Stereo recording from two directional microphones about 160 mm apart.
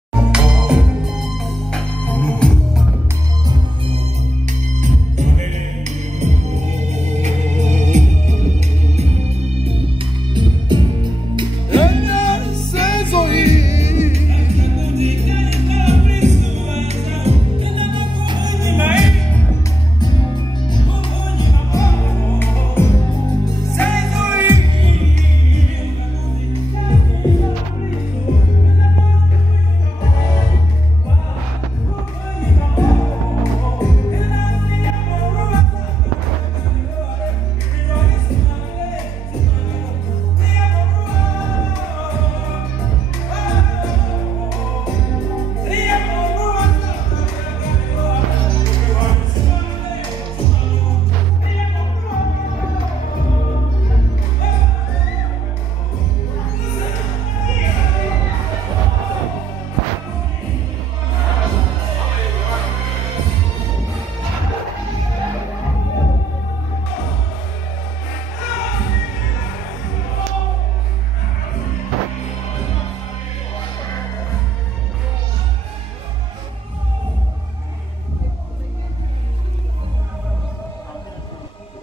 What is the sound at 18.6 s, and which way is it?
Music, 15° right (ahead or behind).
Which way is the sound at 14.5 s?
45° right (ahead or behind).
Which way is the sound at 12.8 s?
30° left (ahead or behind).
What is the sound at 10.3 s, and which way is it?
Music, 30° right (ahead or behind).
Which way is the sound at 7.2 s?
45° right (ahead or behind).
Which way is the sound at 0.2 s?
5° right (ahead or behind).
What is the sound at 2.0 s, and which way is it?
Music, 10° left (ahead or behind).